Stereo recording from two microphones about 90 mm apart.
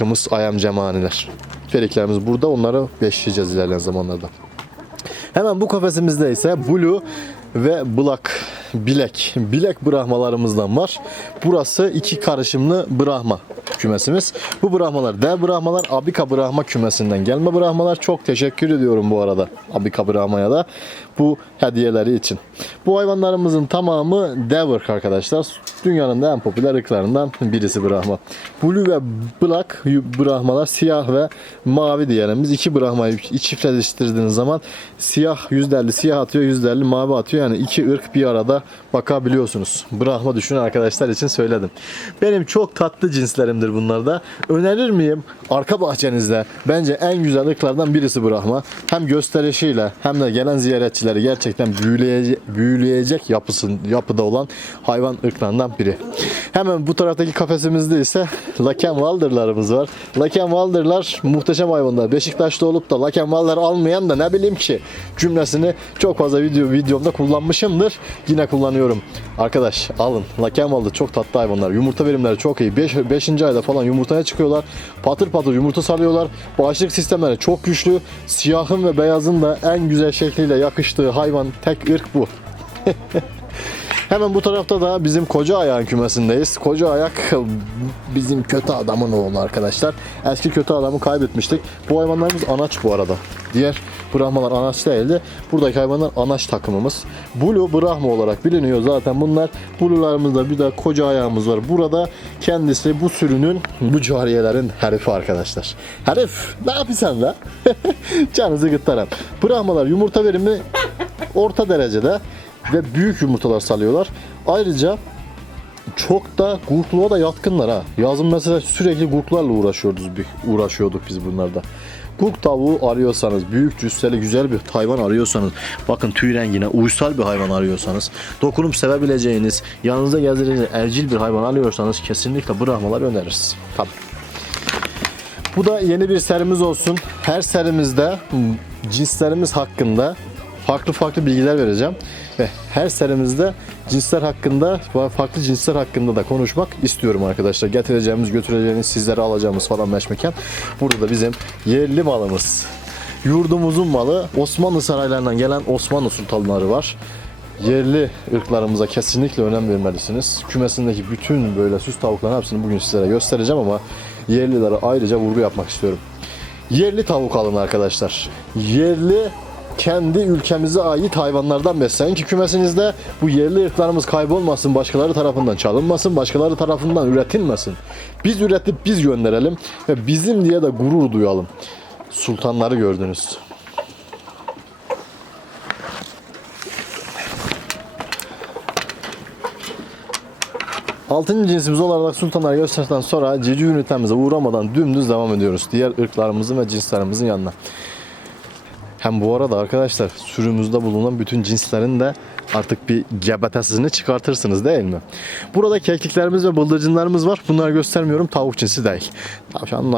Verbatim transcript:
ayamca maniler. Feriklerimiz burada. Onları beşleyeceğiz ilerleyen zamanlarda. Hemen bu kafesimizde ise Blue ve Black bilek. Bilek brahmalarımızdan var. Burası iki karışımlı brahma kümesimiz. Bu brahmalar dev brahmalar. Abika brahma kümesinden gelme brahmalar. Çok teşekkür ediyorum bu arada Abika brahmaya da bu hediyeleri için. Bu hayvanlarımızın tamamı dev ırk arkadaşlar. Dünyanın da en popüler ırklarından birisi brahma. Blue ve Black brahmalar, siyah ve mavi diyelim. Biz iki brahmayı çiftleştirdiğiniz zaman siyah yüzde elli siyah atıyor, yüzde elli mavi atıyor. Yani iki ırk bir arada bakabiliyorsunuz. Brahma düşünün arkadaşlar için söyledim. Benim çok tatlı cinslerimdir bunlar da. Önerir miyim? Arka bahçenizde bence en güzel ırklardan birisi brahma. Hem gösterişiyle hem de gelen ziyaretçileri gerçekten büyüleyecek, büyüleyecek yapısın, yapıda olan hayvan ırklarından biri. Hemen bu taraftaki kafesimizde ise Lakenwalder'larımız var. Lakenwalder'lar muhteşem hayvanlar. Beşiktaş'ta olup da Lakenwalder almayan da ne bileyim ki cümlesini çok fazla video videomda kullanmışımdır. Yine kullanıyorum. Arkadaş alın. Lakenwalder çok tatlı hayvanlar. Yumurta verimleri çok iyi. beşinci ayda falan yumurtaya çıkıyorlar. Patır patır yumurta salıyorlar. Bağışıklık sistemleri çok güçlü. Siyahın ve beyazın da en güzel şekliyle yakıştığı hayvan tek ırk bu. Hemen bu tarafta da bizim koca ayağın kümesindeyiz. Koca ayak bizim kötü adamın oğlu arkadaşlar. Eski kötü adamı kaybetmiştik. Bu hayvanlarımız anaç bu arada. Diğer brahmalar anaç değildi. Buradaki hayvanlar anaç takımımız. Blue brahma olarak biliniyor zaten bunlar. Blue'larımızda bir de koca ayağımız var. Burada kendisi bu sürünün, bu cariyelerin herifi arkadaşlar. Herif ne yapıyorsun la? Canınızı gıtlarım. Brahmalar yumurta verimi orta derecede ve büyük yumurtalar salıyorlar. Ayrıca çok da kurtluğa da yatkınlar ha. Yazın mesela sürekli kurtlarla uğraşıyoruz, uğraşıyorduk biz bunlarda. Kurt tavuğu arıyorsanız, büyük cüsseli güzel bir hayvan arıyorsanız, bakın tüy rengine uysal bir hayvan arıyorsanız, dokunup sevebileceğiniz, yanınızda gezdireceğiniz evcil bir hayvan arıyorsanız kesinlikle brahmalar öneririz. Tabii. Bu da yeni bir serimiz olsun. Her serimizde cinslerimiz hakkında farklı farklı bilgiler vereceğim ve her serimizde cinsler hakkında, farklı cinsler hakkında da konuşmak istiyorum arkadaşlar. Getireceğimiz, götüreceğimiz, sizlere alacağımız falan meşmeken. Burada da bizim yerli malımız, yurdumuzun malı, Osmanlı saraylarından gelen Osmanlı sultanları var. Yerli ırklarımıza kesinlikle önem vermelisiniz. Kümesindeki bütün böyle süs tavukların hepsini bugün sizlere göstereceğim ama yerlilere ayrıca vurgu yapmak istiyorum. Yerli tavuk alın arkadaşlar. Yerli, kendi ülkemize ait hayvanlardan besleyin ki kümesinizde bu yerli ırklarımız kaybolmasın, başkaları tarafından çalınmasın, başkaları tarafından üretilmesin. Biz üretip biz gönderelim ve bizim diye de gurur duyalım. Sultanları gördünüz. Altıncı cinsimiz olarak sultanları gösterdikten sonra cici ünitemize uğramadan dümdüz devam ediyoruz. Diğer ırklarımızın ve cinslerimizin yanına. Hem bu arada arkadaşlar sürümüzde bulunan bütün cinslerin de artık bir gebetesini çıkartırsınız değil mi? Burada kekliklerimiz ve bıldırcınlarımız var. Bunları göstermiyorum. Tavuk cinsi değil. Tavşanlar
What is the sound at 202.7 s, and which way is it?
Speech, 15° right (ahead or behind).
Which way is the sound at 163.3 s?
10° right (ahead or behind).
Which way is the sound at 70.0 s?
5° right (ahead or behind).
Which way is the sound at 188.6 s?
5° right (ahead or behind).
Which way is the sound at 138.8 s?
25° right (ahead or behind).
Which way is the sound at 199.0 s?
15° right (ahead or behind).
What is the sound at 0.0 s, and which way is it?
Speech, 10° right (ahead or behind).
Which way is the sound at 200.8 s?
15° right (ahead or behind).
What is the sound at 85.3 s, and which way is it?
Speech, 5° right (ahead or behind).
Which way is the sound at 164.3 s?
20° right (ahead or behind).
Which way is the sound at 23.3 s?
10° right (ahead or behind).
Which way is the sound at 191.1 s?
15° right (ahead or behind).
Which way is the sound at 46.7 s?
20° right (ahead or behind).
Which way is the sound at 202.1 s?
60° right (ahead or behind).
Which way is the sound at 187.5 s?
5° right (ahead or behind).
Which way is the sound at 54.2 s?
20° right (ahead or behind).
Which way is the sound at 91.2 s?
10° right (ahead or behind).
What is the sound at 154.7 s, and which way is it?
Speech, 35° right (ahead or behind).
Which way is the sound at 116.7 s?
10° right (ahead or behind).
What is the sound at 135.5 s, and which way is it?
Speech, 15° right (ahead or behind).